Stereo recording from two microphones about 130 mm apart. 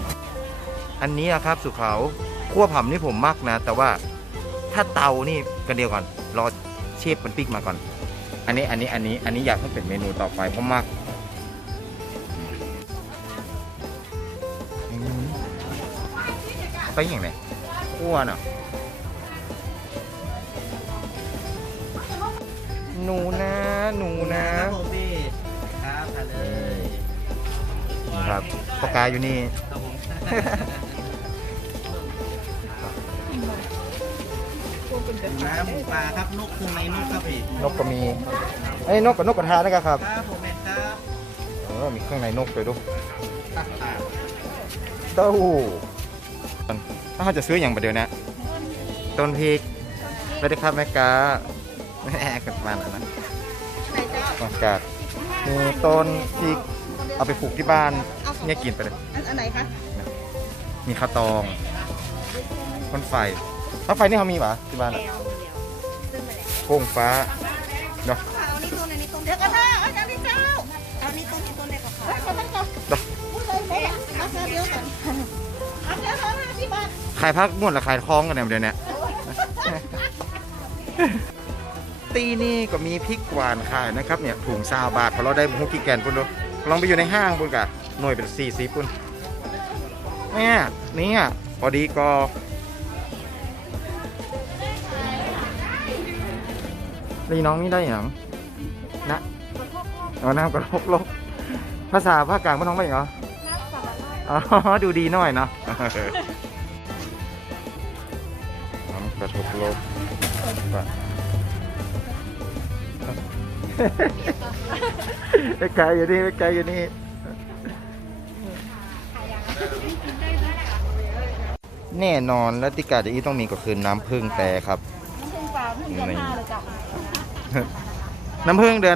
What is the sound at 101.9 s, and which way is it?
Speech, 15° left (ahead or behind).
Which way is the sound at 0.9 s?
Centre (ahead or behind).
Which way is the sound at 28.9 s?
Centre (ahead or behind).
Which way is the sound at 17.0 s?
Centre (ahead or behind).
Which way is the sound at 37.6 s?
5° right (ahead or behind).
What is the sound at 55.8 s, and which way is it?
Speech, 5° left (ahead or behind).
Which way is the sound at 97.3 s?
20° left (ahead or behind).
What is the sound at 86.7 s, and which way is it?
Speech, centre (ahead or behind).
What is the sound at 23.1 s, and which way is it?
Music, centre (ahead or behind).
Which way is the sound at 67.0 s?
15° left (ahead or behind).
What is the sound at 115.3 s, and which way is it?
Speech, 15° left (ahead or behind).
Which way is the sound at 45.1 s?
Centre (ahead or behind).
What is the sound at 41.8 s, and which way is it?
Speech, centre (ahead or behind).